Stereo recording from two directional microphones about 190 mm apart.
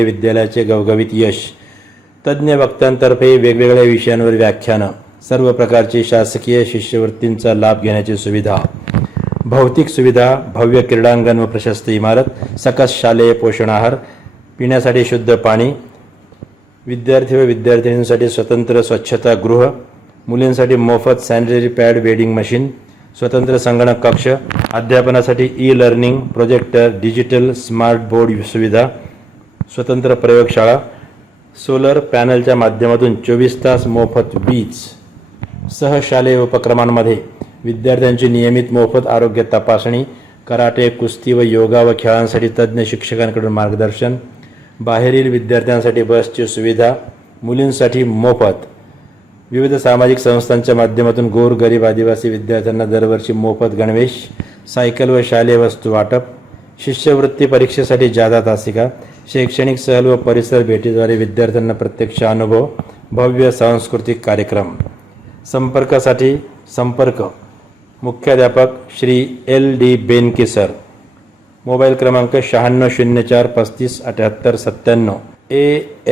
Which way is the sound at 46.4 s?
20° left (ahead or behind).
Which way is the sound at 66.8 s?
15° left (ahead or behind).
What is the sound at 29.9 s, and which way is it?
A man's voice, centre (ahead or behind).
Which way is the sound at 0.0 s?
15° left (ahead or behind).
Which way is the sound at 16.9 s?
10° left (ahead or behind).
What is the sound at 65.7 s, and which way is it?
A man's voice, centre (ahead or behind).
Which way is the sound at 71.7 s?
15° left (ahead or behind).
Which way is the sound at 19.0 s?
5° left (ahead or behind).